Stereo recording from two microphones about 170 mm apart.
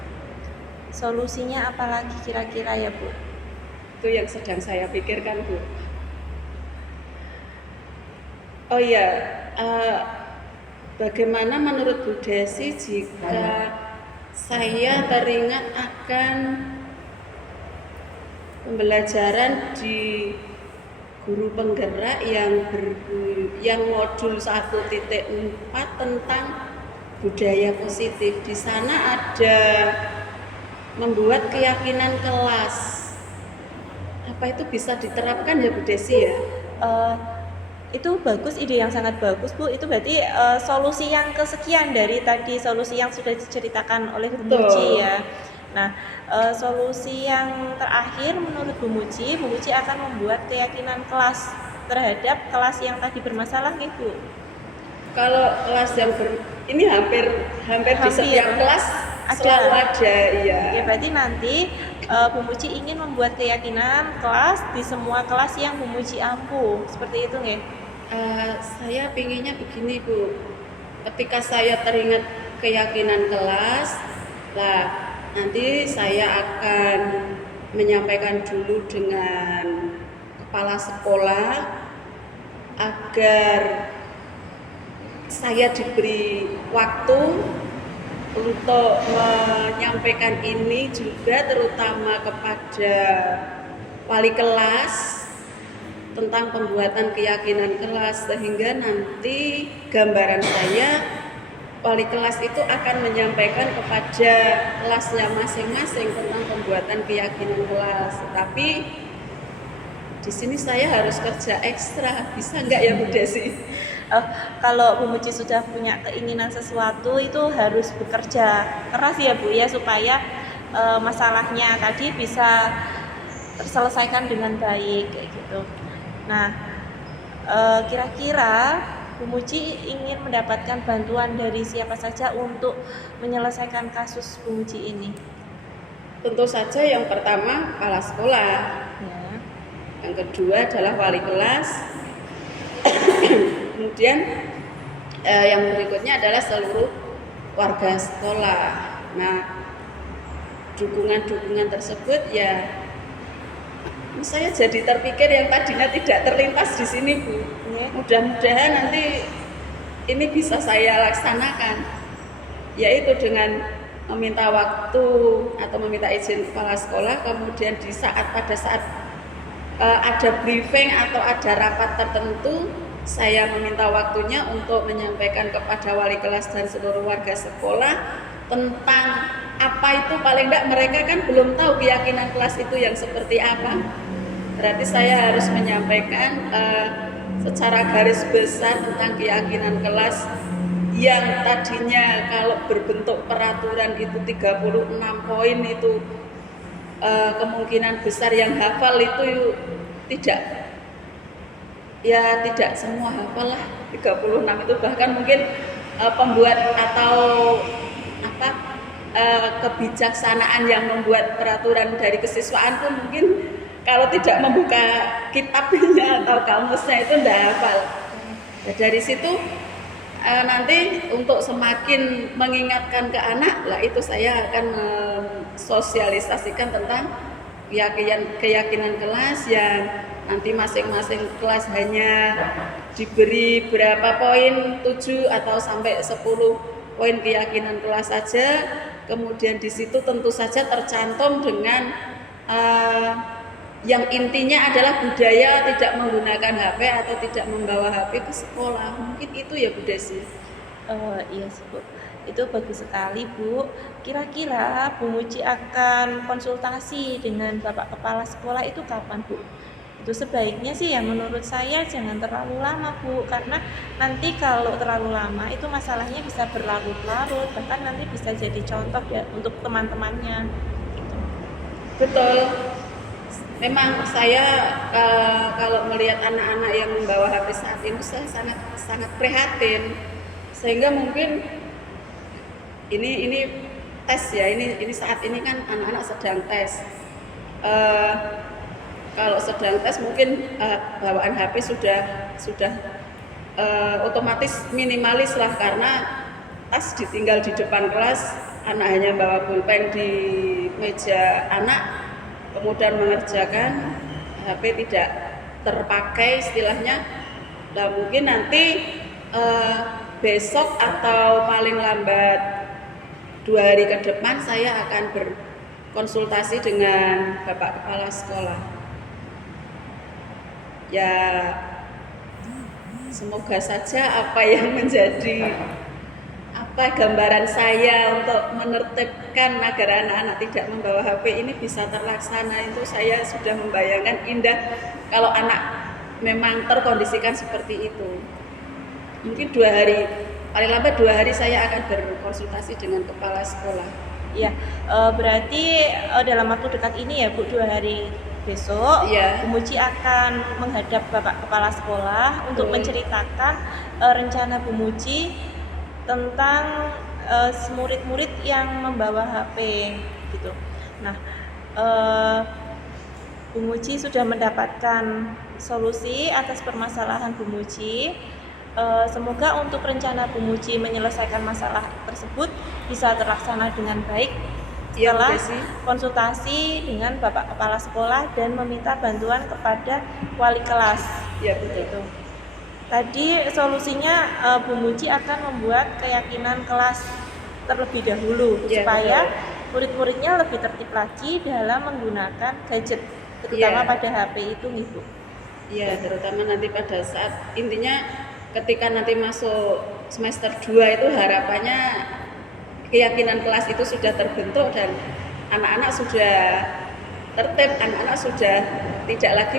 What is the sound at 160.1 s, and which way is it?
A woman's voice, 45° right (ahead or behind).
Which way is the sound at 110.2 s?
45° right (ahead or behind).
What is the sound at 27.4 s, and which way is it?
A woman's voice, 45° right (ahead or behind).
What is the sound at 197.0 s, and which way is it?
A woman's voice, 50° right (ahead or behind).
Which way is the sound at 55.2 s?
45° right (ahead or behind).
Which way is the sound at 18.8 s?
45° right (ahead or behind).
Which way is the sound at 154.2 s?
45° right (ahead or behind).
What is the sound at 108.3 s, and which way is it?
A woman's voice, 50° right (ahead or behind).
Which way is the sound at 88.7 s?
45° right (ahead or behind).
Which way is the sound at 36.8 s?
25° right (ahead or behind).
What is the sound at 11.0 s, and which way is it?
A woman's voice, 45° right (ahead or behind).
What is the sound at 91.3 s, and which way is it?
A woman's voice, 45° right (ahead or behind).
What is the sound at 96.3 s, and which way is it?
A woman's voice, 50° right (ahead or behind).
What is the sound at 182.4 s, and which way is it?
A woman's voice, 50° right (ahead or behind).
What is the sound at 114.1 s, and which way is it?
A woman's voice, 20° right (ahead or behind).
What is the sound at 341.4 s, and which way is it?
A woman's voice, 50° right (ahead or behind).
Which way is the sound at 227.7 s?
50° right (ahead or behind).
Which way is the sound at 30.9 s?
45° right (ahead or behind).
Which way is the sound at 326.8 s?
50° right (ahead or behind).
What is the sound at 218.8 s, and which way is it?
A woman's voice, 45° right (ahead or behind).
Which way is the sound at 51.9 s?
25° right (ahead or behind).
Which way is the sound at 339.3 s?
50° right (ahead or behind).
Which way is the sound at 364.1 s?
25° right (ahead or behind).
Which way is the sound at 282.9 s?
50° right (ahead or behind).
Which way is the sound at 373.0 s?
25° right (ahead or behind).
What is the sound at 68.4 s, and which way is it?
A woman's voice, 45° right (ahead or behind).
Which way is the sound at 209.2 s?
50° right (ahead or behind).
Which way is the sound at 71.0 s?
45° right (ahead or behind).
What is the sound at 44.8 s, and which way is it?
A woman's voice, 25° right (ahead or behind).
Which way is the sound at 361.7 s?
25° right (ahead or behind).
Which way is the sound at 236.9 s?
50° right (ahead or behind).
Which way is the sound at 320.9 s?
50° right (ahead or behind).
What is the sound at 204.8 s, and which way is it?
A woman's voice, 50° right (ahead or behind).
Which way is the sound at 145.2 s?
45° right (ahead or behind).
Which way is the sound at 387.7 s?
20° right (ahead or behind).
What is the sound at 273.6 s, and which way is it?
A woman's voice, 45° right (ahead or behind).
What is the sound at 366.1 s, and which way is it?
A woman's voice, 25° right (ahead or behind).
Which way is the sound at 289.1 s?
50° right (ahead or behind).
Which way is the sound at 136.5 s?
45° right (ahead or behind).